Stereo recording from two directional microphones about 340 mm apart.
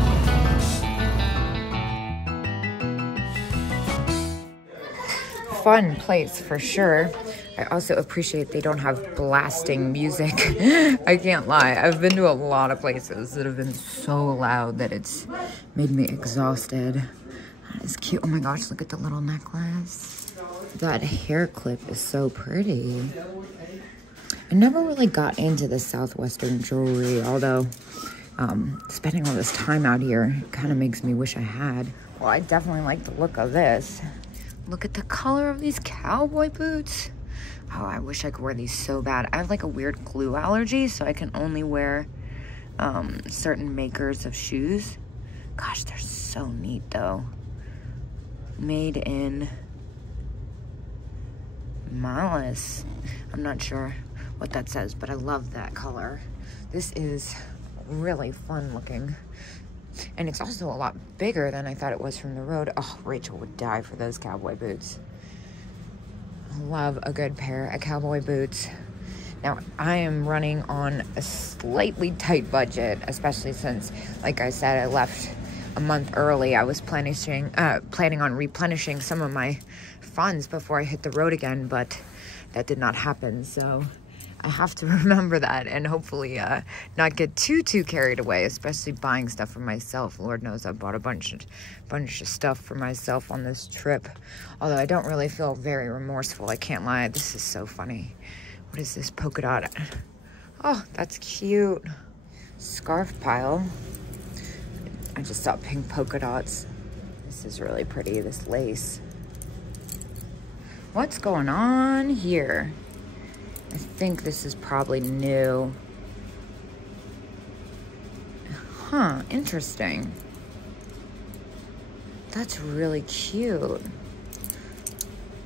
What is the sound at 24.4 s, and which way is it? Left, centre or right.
Speech, centre.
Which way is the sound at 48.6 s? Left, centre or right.
Centre.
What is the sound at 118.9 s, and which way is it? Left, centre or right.
Speech, centre.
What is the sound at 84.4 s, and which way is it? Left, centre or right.
Speech, centre.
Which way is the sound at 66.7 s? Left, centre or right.
Centre.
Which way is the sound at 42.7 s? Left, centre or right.
Centre.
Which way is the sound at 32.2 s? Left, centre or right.
Centre.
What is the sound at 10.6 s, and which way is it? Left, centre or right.
Speech, centre.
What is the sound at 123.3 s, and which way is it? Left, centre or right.
Speech, centre.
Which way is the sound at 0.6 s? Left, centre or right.
Centre.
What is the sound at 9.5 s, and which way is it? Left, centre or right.
A woman's voice, right.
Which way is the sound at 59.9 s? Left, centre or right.
Centre.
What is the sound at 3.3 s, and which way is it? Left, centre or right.
Music, centre.